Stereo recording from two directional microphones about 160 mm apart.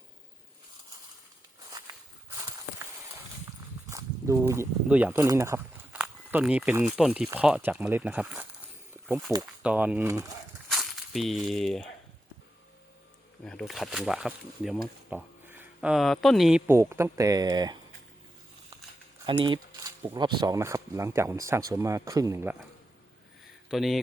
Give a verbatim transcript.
ดูดูอย่างต้นนี้นะครับต้นนี้เป็นต้นที่เพาะจากเมล็ดนะครับผมปลูกตอนปีโดนขัดจังหวะครับเดี๋ยวมาต่อเอ่อต้นนี้ปลูกตั้งแต่อันนี้ปลูกรอบสองนะครับหลังจากผมสร้างสวนมาครึ่งหนึ่งละตัวนี้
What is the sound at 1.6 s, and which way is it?
Walk, 20° right (ahead or behind).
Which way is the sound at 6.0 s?
5° right (ahead or behind).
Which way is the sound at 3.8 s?
20° right (ahead or behind).